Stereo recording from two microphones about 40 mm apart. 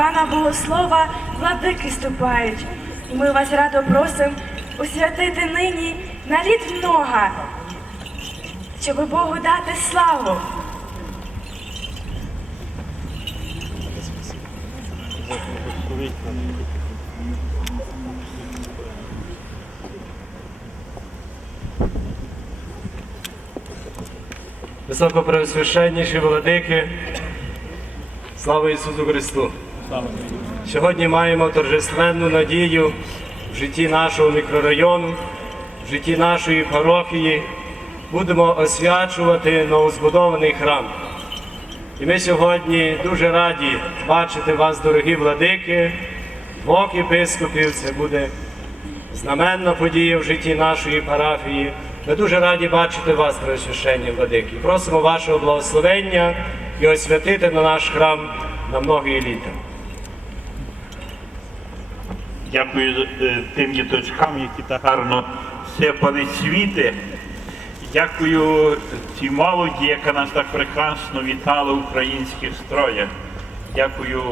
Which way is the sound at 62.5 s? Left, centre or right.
Centre.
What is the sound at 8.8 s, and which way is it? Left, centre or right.
A man's voice, centre.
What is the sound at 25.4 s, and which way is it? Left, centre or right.
A man's voice, right.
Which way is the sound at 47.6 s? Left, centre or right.
Right.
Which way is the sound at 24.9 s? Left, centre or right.
Right.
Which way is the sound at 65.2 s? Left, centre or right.
Centre.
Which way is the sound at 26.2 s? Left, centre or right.
Right.